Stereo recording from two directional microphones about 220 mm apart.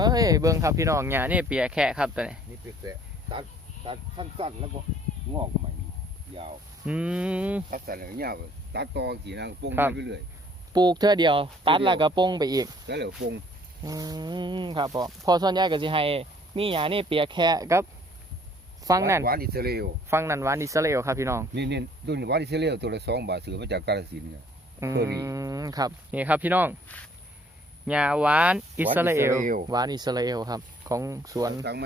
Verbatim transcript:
เอ้ยเบิ้งครับพี่น้องหญ้านี่เปียแค่ครับตัวนี้นี่เปียแค่ตัดตัดสั้นๆแล้วก็งอกใหม่ยาวอืมตัดสั้นแล้วยาวตัดต่อกี่นางปงไปเรื่อยปลูกเท่าเดียวตัดแล้วก็ปงไปอีกแล้วเหลือปงอืมครับพ่อพอส่วนใหญ่ก็จะให้มีหญ้านี่เปียแค่ครับฟังนั่นหวานอิสราเอลฟังนั่นหวานอิสราเอลครับพี่น้องนี่นี่ดูหวานอิสราเอลตัวละสองบาทซื้อมาจากกาฬสินธุ์เนี่ยอืมครับนี่ครับพี่น้องหญ้าหวานอิสราเอลหวานอิสราเอลครับของสวน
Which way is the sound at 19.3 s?
45° right (ahead or behind).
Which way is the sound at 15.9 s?
25° right (ahead or behind).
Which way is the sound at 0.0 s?
15° right (ahead or behind).